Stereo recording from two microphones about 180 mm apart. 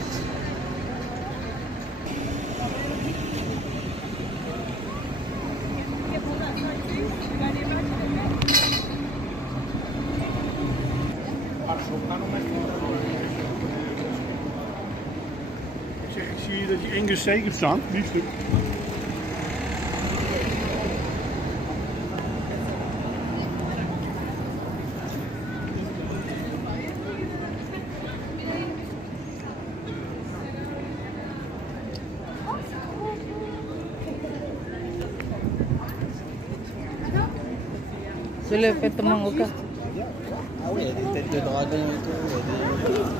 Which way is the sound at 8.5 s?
50° right (ahead or behind).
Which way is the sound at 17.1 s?
55° left (ahead or behind).